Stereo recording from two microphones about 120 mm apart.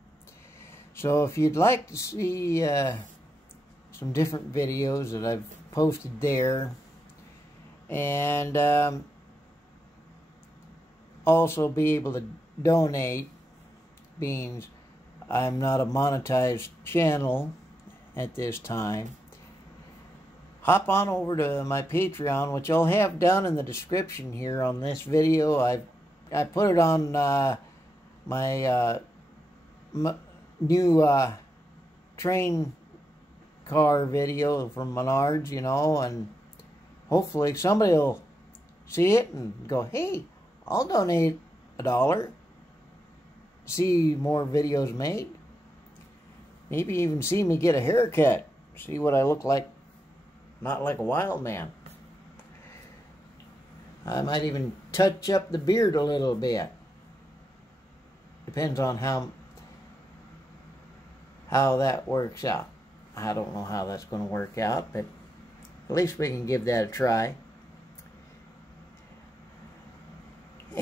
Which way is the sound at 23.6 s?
25° left (ahead or behind).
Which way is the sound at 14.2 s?
20° left (ahead or behind).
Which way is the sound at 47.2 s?
20° left (ahead or behind).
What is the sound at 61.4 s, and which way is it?
Speech, 20° left (ahead or behind).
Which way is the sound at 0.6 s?
20° left (ahead or behind).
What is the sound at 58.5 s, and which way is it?
Speech, 25° left (ahead or behind).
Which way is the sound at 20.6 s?
20° left (ahead or behind).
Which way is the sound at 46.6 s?
20° left (ahead or behind).